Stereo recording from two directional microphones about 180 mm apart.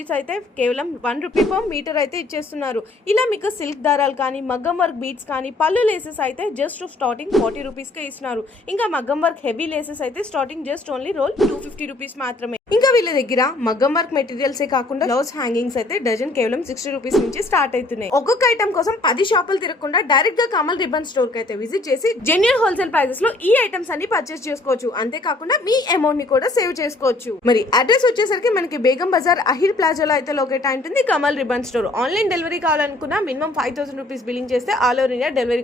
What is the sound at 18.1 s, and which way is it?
A woman's voice, 15° left (ahead or behind).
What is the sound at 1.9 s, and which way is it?
A woman's voice, 20° left (ahead or behind).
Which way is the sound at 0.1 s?
5° left (ahead or behind).